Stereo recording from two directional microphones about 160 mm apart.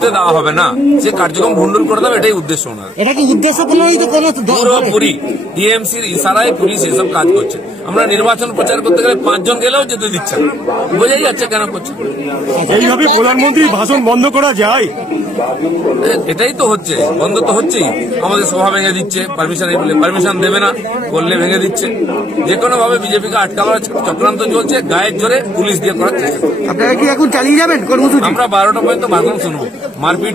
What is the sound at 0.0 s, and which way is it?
Speech, centre (ahead or behind).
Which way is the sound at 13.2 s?
30° right (ahead or behind).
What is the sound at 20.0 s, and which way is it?
A man's voice, centre (ahead or behind).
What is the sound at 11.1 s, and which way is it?
A man's voice, 40° right (ahead or behind).